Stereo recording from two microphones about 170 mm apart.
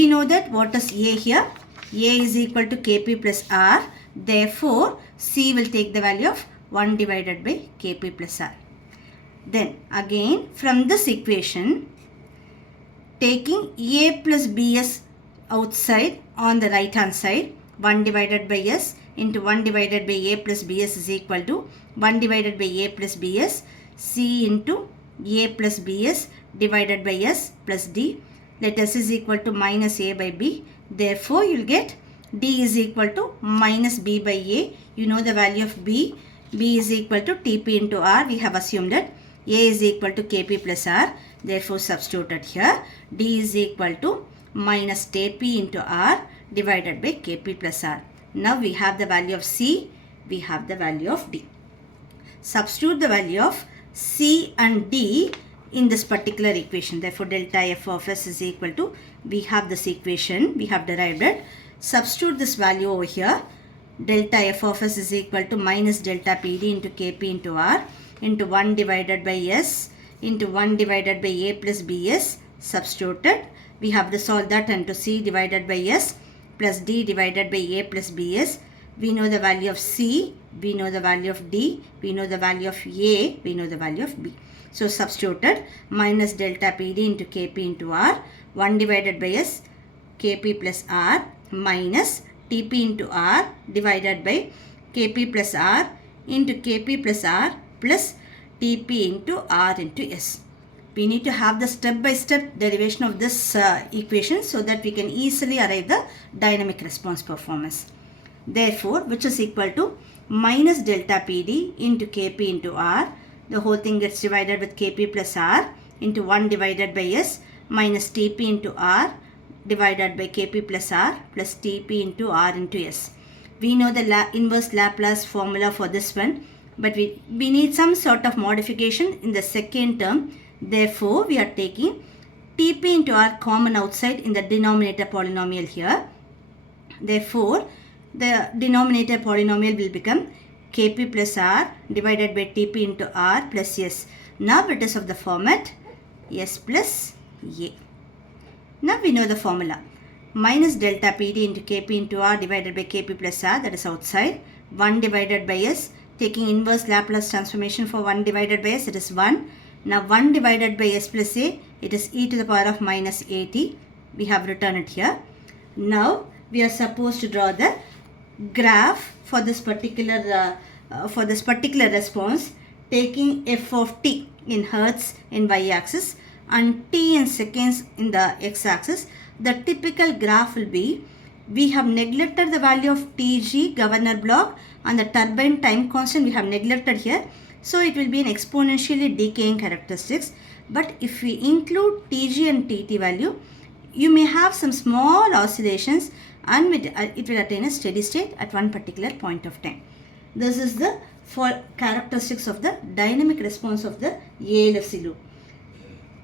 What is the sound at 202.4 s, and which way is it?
A woman's voice, 55° left (ahead or behind).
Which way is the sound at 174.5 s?
50° left (ahead or behind).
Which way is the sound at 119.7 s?
50° left (ahead or behind).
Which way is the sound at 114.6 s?
50° left (ahead or behind).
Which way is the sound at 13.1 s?
55° left (ahead or behind).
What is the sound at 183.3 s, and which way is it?
A woman's voice, 50° left (ahead or behind).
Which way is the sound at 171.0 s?
50° left (ahead or behind).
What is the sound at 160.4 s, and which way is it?
A woman's voice, 50° left (ahead or behind).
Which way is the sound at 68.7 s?
60° left (ahead or behind).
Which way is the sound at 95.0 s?
55° left (ahead or behind).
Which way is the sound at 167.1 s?
50° left (ahead or behind).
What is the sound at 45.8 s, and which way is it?
A woman's voice, 60° left (ahead or behind).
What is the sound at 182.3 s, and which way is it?
A woman's voice, 50° left (ahead or behind).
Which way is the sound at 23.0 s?
55° left (ahead or behind).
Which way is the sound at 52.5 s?
60° left (ahead or behind).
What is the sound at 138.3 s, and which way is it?
A woman's voice, 55° left (ahead or behind).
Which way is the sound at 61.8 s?
70° left (ahead or behind).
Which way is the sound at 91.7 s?
55° left (ahead or behind).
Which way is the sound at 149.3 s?
50° left (ahead or behind).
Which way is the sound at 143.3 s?
50° left (ahead or behind).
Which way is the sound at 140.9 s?
50° left (ahead or behind).